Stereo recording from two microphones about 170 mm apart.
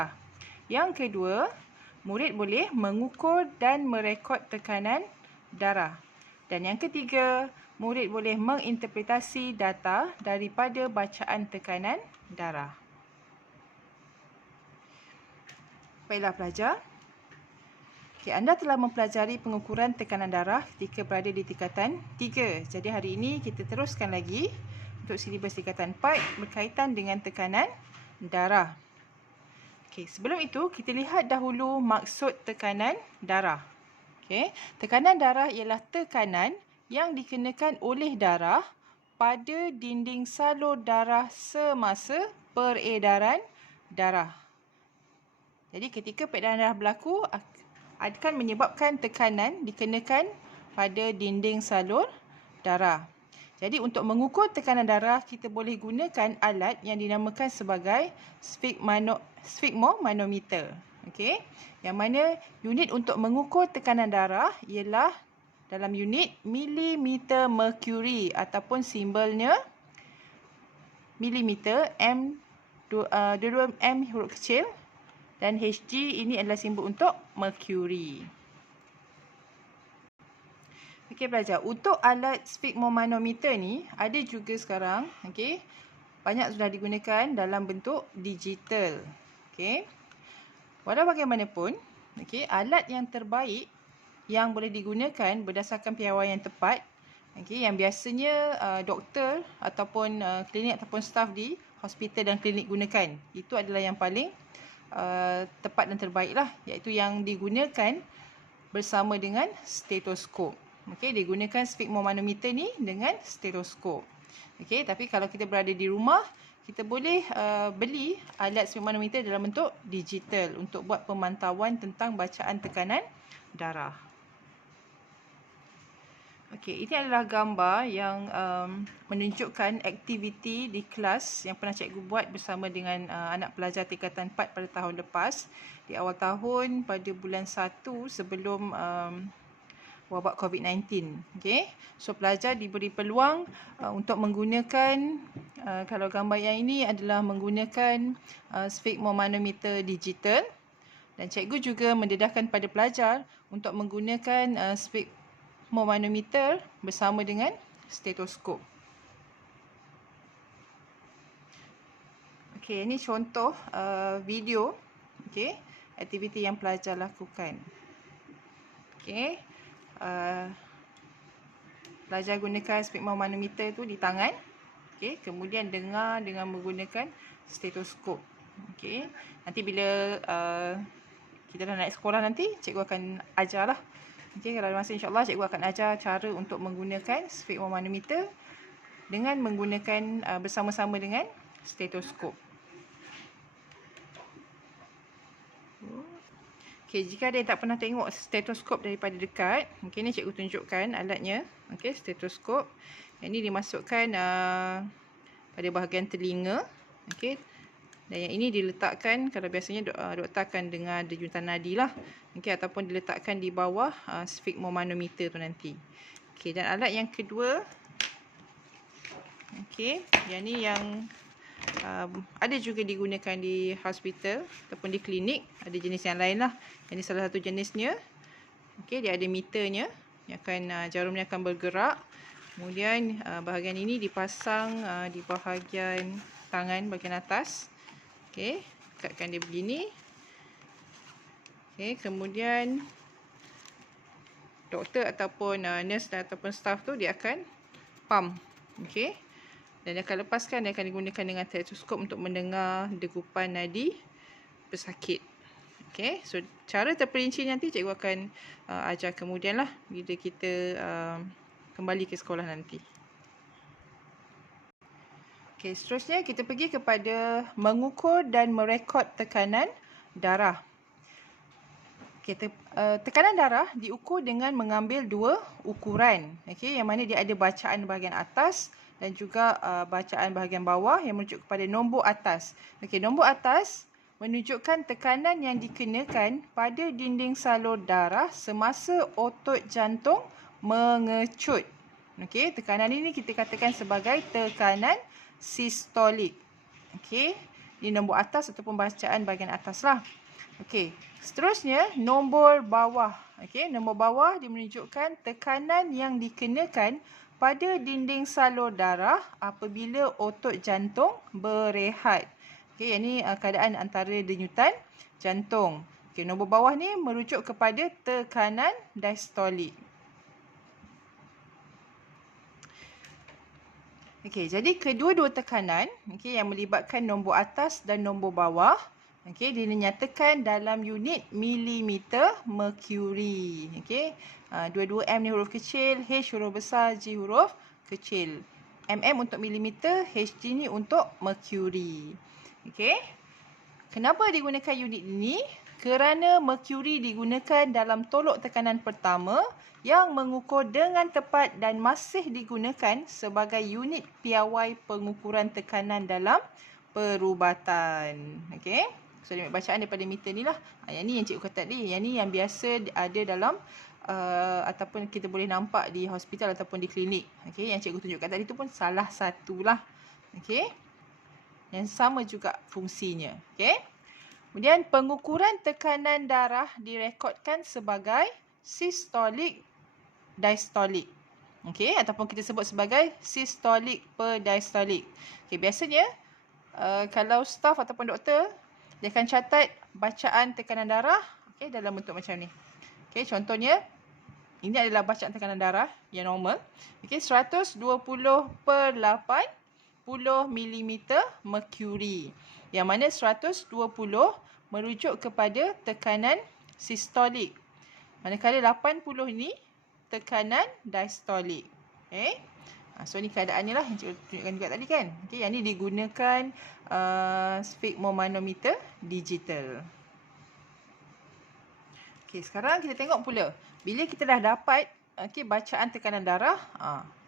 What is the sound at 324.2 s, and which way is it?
Speech, 20° right (ahead or behind).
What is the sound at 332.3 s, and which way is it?
A woman's voice, 20° right (ahead or behind).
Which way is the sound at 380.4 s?
25° right (ahead or behind).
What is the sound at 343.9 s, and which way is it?
A woman's voice, 25° right (ahead or behind).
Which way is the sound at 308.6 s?
20° right (ahead or behind).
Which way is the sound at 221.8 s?
5° right (ahead or behind).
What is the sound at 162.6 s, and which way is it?
Speech, 10° right (ahead or behind).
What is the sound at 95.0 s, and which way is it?
A woman's voice, 25° right (ahead or behind).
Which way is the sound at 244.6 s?
Centre (ahead or behind).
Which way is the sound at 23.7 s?
20° right (ahead or behind).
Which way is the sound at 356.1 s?
15° right (ahead or behind).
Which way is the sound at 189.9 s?
15° right (ahead or behind).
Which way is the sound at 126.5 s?
10° right (ahead or behind).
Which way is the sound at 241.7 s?
Centre (ahead or behind).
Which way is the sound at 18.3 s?
20° right (ahead or behind).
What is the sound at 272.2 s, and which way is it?
A woman's voice, 15° right (ahead or behind).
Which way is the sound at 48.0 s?
10° right (ahead or behind).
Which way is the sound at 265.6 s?
10° right (ahead or behind).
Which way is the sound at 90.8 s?
20° right (ahead or behind).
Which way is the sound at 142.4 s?
10° right (ahead or behind).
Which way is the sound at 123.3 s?
5° left (ahead or behind).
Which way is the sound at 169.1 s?
10° right (ahead or behind).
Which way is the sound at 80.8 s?
5° right (ahead or behind).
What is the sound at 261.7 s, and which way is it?
Speech, 5° right (ahead or behind).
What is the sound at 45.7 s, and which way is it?
Speech, 30° right (ahead or behind).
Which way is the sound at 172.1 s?
15° right (ahead or behind).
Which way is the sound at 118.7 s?
25° right (ahead or behind).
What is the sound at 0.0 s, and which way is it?
Speech, 10° right (ahead or behind).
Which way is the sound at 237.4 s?
Centre (ahead or behind).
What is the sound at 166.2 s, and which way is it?
A woman's voice, 15° right (ahead or behind).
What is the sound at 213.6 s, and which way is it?
Speech, 5° right (ahead or behind).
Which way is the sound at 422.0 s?
15° right (ahead or behind).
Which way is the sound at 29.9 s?
5° right (ahead or behind).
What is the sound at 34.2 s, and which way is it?
A woman's voice, 30° right (ahead or behind).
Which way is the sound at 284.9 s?
15° right (ahead or behind).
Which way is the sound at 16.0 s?
20° right (ahead or behind).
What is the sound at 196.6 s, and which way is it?
A woman's voice, 5° right (ahead or behind).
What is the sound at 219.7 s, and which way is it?
Speech, 10° right (ahead or behind).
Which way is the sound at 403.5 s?
30° right (ahead or behind).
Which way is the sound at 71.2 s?
15° right (ahead or behind).